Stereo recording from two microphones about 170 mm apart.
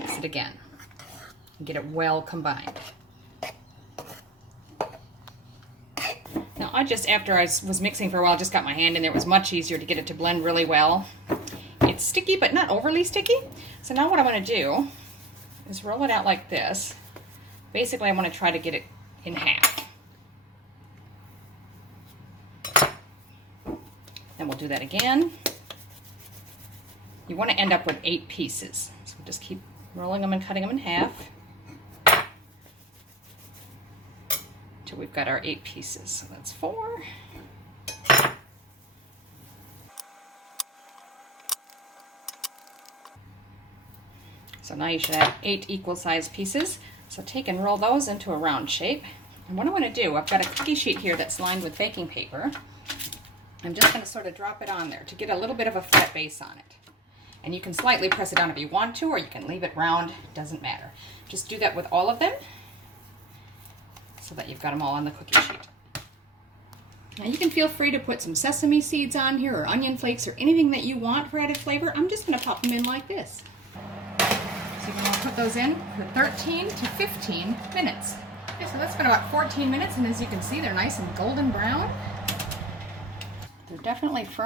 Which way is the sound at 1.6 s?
40° right (ahead or behind).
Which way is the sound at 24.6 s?
35° right (ahead or behind).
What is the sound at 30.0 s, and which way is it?
Speech, 35° right (ahead or behind).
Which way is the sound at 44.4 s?
35° right (ahead or behind).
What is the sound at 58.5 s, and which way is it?
Speech, 35° right (ahead or behind).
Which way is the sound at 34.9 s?
35° right (ahead or behind).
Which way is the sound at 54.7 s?
35° right (ahead or behind).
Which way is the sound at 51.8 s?
20° right (ahead or behind).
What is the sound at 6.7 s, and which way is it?
A woman's voice, 45° right (ahead or behind).